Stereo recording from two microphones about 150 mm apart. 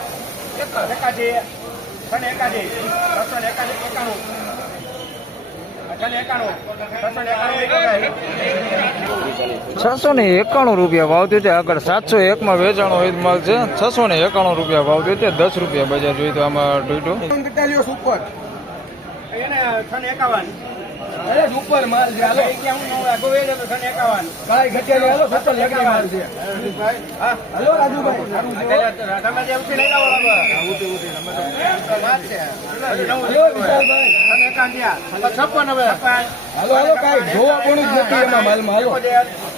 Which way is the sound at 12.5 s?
5° left (ahead or behind).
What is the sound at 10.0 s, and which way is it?
Speech, 30° left (ahead or behind).